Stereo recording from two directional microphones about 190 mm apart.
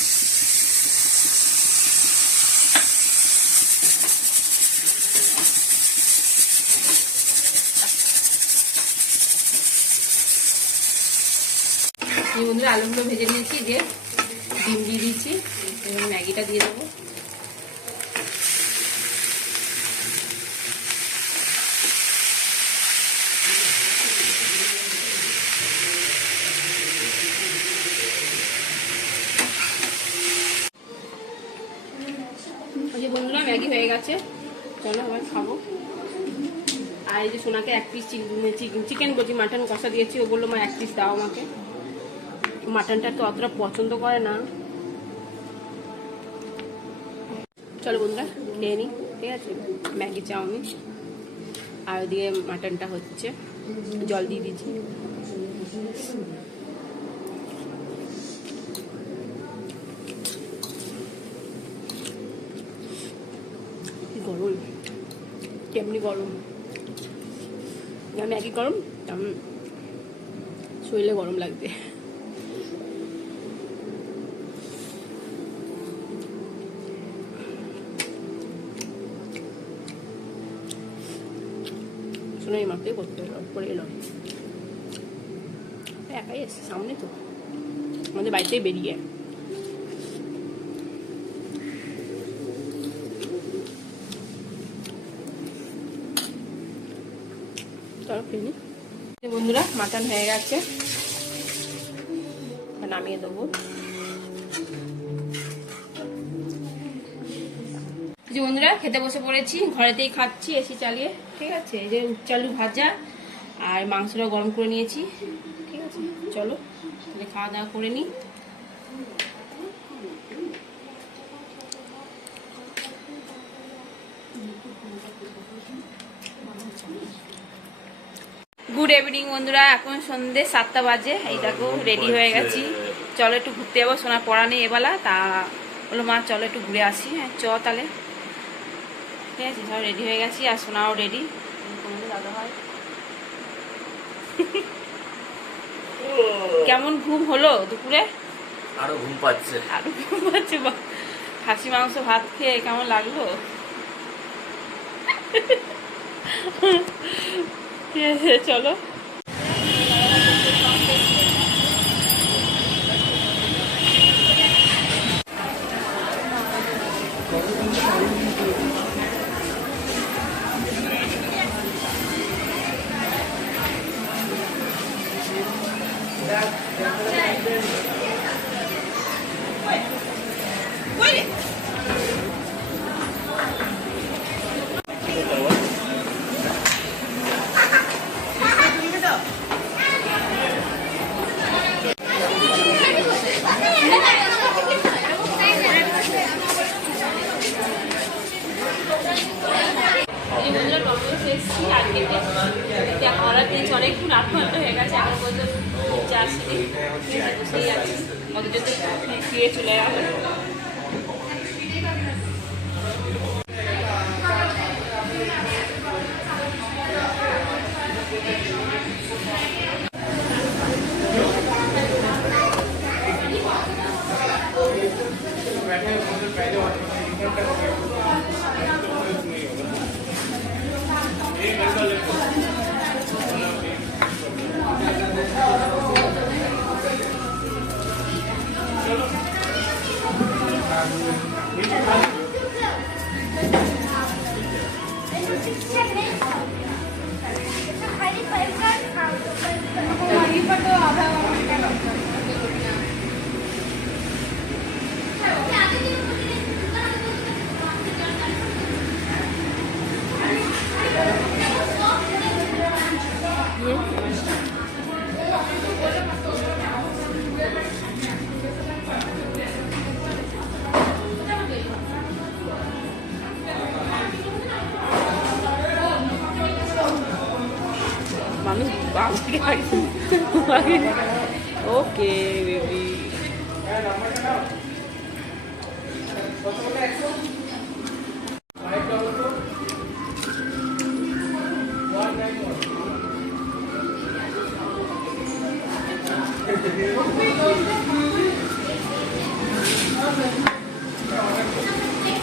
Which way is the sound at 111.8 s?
55° right (ahead or behind).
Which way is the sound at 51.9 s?
Centre (ahead or behind).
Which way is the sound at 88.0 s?
Centre (ahead or behind).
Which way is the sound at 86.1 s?
Centre (ahead or behind).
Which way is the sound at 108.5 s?
50° right (ahead or behind).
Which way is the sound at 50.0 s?
Centre (ahead or behind).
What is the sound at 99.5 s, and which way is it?
Sizzle, centre (ahead or behind).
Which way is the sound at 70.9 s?
Centre (ahead or behind).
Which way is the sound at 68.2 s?
Centre (ahead or behind).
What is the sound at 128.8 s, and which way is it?
A woman's voice, 5° right (ahead or behind).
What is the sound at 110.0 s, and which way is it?
A woman's voice, 30° right (ahead or behind).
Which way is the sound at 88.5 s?
Centre (ahead or behind).